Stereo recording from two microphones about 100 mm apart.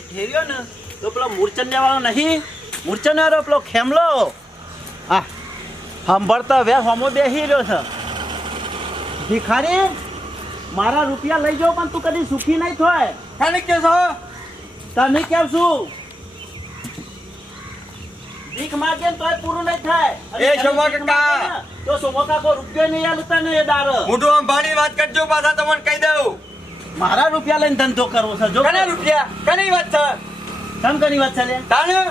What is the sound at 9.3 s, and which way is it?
Speech, 5° right (ahead or behind).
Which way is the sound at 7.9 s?
45° right (ahead or behind).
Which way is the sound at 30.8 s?
Centre (ahead or behind).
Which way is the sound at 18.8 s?
Centre (ahead or behind).